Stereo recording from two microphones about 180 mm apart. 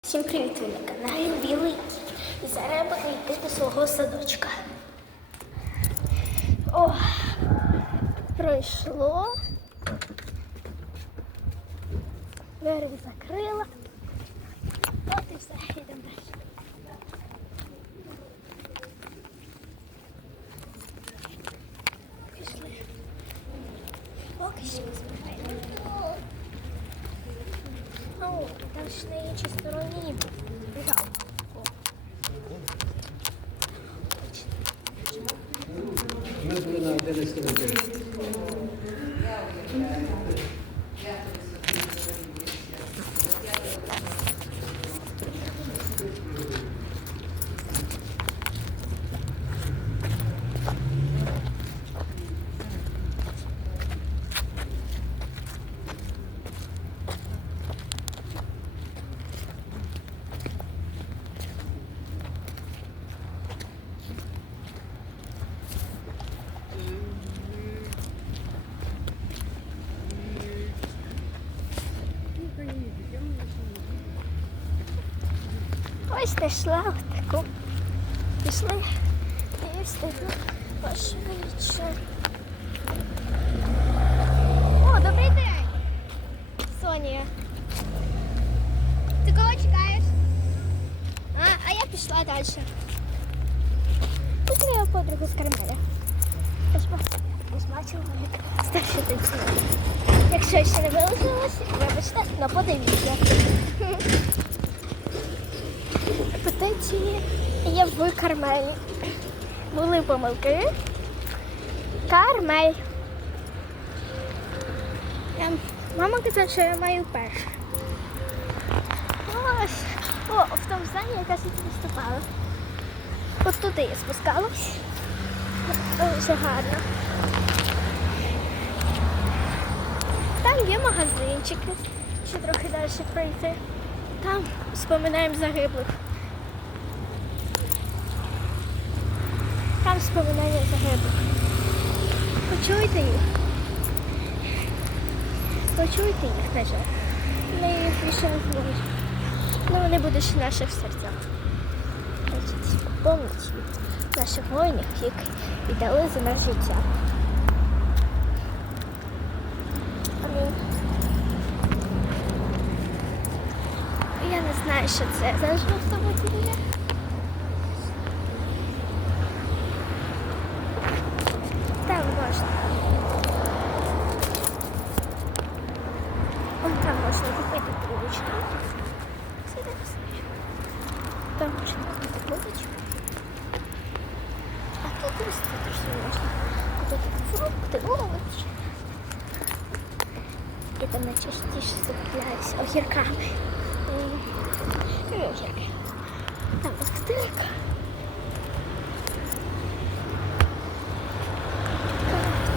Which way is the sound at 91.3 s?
45° left (ahead or behind).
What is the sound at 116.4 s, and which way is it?
Speech, 55° right (ahead or behind).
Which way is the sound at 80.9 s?
40° left (ahead or behind).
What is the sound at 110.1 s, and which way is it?
Speech, centre (ahead or behind).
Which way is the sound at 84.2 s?
25° right (ahead or behind).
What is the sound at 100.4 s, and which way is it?
Speech, 20° right (ahead or behind).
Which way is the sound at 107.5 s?
30° right (ahead or behind).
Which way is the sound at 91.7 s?
30° left (ahead or behind).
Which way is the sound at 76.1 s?
5° left (ahead or behind).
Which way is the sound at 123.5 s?
Centre (ahead or behind).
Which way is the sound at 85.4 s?
45° left (ahead or behind).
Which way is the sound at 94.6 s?
30° right (ahead or behind).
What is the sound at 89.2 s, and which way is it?
Vehicle, 50° left (ahead or behind).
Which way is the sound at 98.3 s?
15° right (ahead or behind).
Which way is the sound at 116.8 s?
40° right (ahead or behind).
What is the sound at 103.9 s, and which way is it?
Speech, 45° right (ahead or behind).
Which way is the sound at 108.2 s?
15° right (ahead or behind).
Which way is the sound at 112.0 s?
15° right (ahead or behind).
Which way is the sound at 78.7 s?
20° right (ahead or behind).